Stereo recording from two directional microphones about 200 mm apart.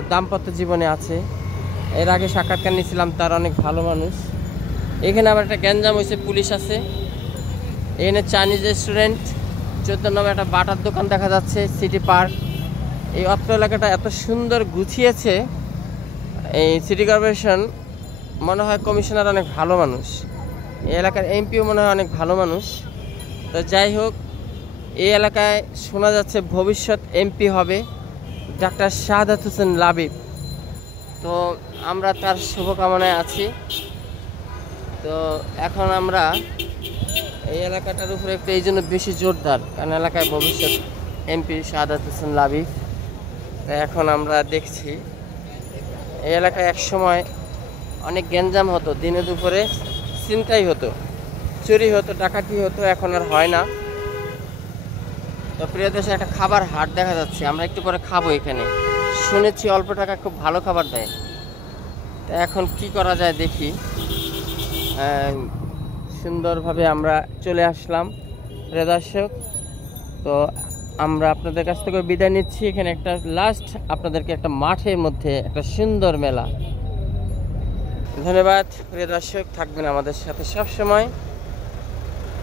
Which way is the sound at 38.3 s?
15° right (ahead or behind).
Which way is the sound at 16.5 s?
Centre (ahead or behind).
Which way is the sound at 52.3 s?
20° right (ahead or behind).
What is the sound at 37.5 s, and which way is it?
Speech, 30° right (ahead or behind).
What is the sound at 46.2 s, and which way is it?
Speech, 10° left (ahead or behind).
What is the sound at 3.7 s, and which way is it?
Speech, 35° right (ahead or behind).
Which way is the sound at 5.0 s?
20° right (ahead or behind).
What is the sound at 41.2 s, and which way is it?
Speech, 10° right (ahead or behind).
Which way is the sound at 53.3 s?
5° left (ahead or behind).